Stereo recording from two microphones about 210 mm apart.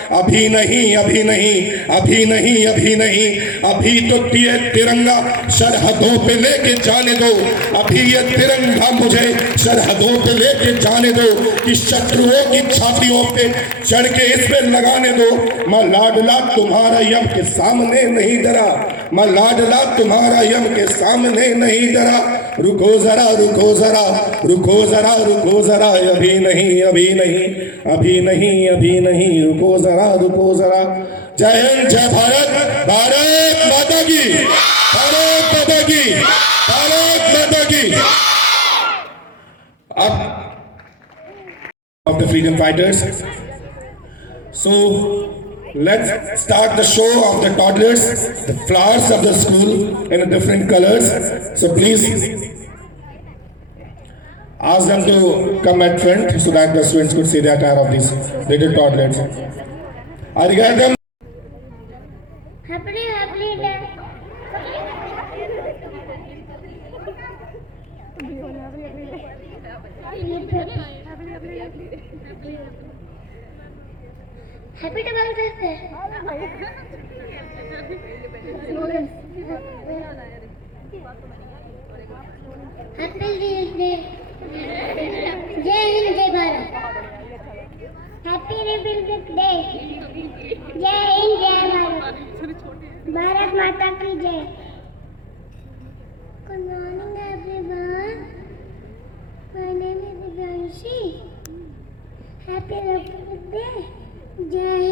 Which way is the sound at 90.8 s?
45° left (ahead or behind).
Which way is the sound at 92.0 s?
60° right (ahead or behind).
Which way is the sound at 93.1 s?
45° left (ahead or behind).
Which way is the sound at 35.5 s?
40° left (ahead or behind).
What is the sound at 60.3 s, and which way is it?
A man's voice, 40° left (ahead or behind).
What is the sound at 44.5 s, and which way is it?
A man's voice, 45° left (ahead or behind).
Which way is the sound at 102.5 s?
45° left (ahead or behind).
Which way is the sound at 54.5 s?
40° left (ahead or behind).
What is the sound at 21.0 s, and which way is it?
A man's voice, 45° left (ahead or behind).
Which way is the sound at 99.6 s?
45° left (ahead or behind).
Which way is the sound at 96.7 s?
45° left (ahead or behind).